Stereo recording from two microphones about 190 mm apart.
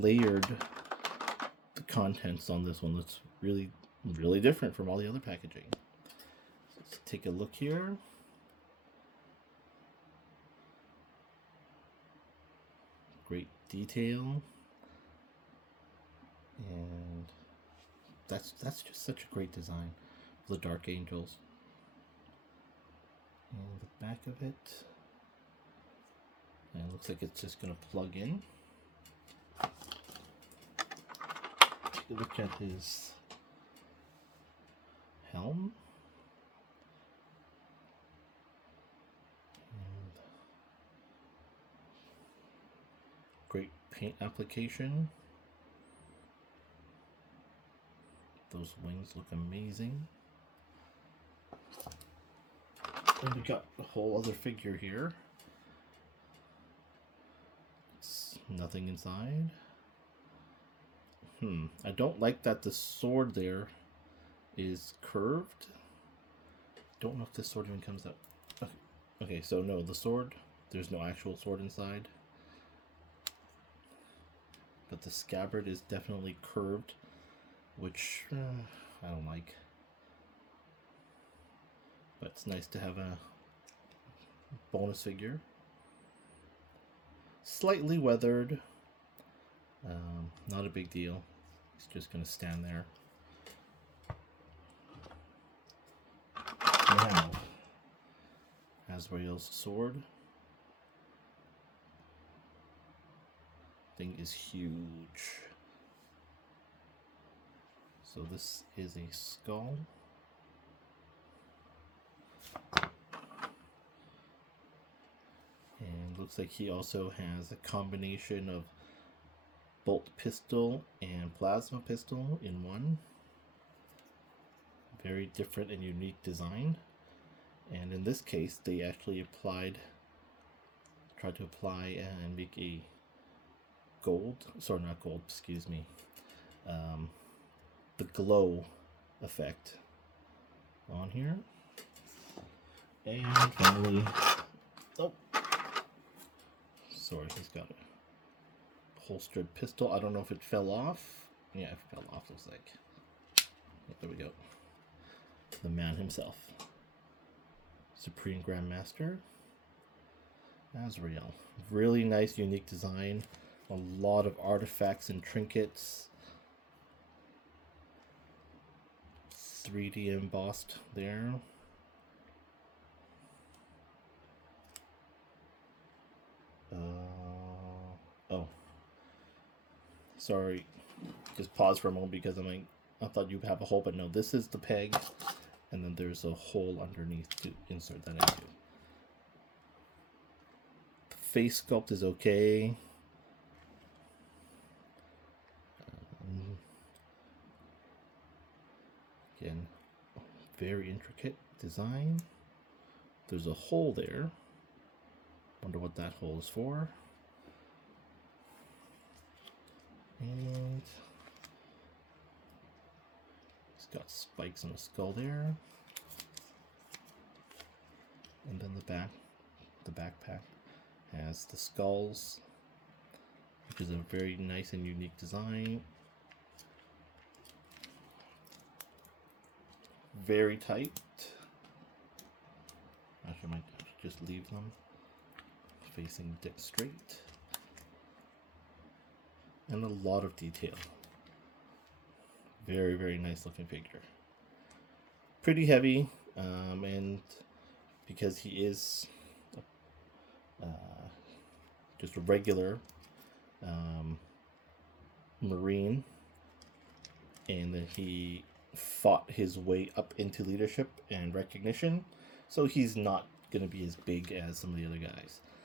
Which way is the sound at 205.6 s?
50° right (ahead or behind).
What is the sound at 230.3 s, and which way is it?
Speech, 60° right (ahead or behind).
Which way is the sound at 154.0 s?
55° right (ahead or behind).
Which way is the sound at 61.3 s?
50° right (ahead or behind).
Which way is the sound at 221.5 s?
55° right (ahead or behind).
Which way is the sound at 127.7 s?
50° right (ahead or behind).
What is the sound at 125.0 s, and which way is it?
Speech, 50° right (ahead or behind).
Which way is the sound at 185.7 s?
55° right (ahead or behind).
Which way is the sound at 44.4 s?
55° right (ahead or behind).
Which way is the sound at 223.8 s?
55° right (ahead or behind).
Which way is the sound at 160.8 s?
55° right (ahead or behind).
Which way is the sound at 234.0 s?
60° right (ahead or behind).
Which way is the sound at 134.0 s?
50° right (ahead or behind).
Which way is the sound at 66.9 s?
50° right (ahead or behind).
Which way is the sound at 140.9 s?
50° right (ahead or behind).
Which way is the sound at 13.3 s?
45° right (ahead or behind).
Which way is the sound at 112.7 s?
5° right (ahead or behind).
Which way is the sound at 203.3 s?
50° right (ahead or behind).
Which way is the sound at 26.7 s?
50° right (ahead or behind).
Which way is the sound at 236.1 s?
55° right (ahead or behind).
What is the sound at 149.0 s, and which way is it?
Speech, 50° right (ahead or behind).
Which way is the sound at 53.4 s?
55° right (ahead or behind).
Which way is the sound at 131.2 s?
50° right (ahead or behind).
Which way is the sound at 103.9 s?
55° right (ahead or behind).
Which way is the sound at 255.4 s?
55° right (ahead or behind).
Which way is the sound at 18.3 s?
50° right (ahead or behind).